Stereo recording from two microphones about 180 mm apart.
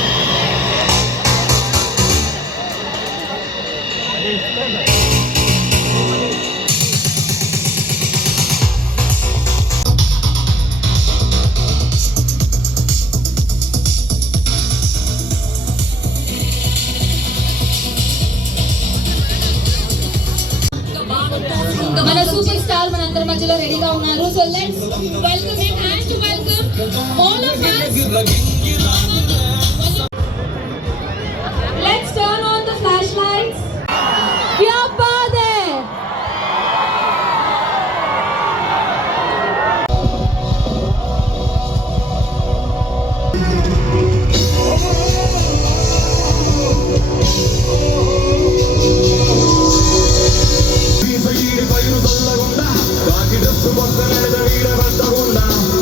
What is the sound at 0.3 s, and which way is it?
Music, 10° right (ahead or behind).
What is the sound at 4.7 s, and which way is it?
Music, 50° right (ahead or behind).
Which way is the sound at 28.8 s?
45° right (ahead or behind).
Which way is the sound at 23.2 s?
10° right (ahead or behind).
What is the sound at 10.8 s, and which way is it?
Music, 90° right.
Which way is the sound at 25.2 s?
45° right (ahead or behind).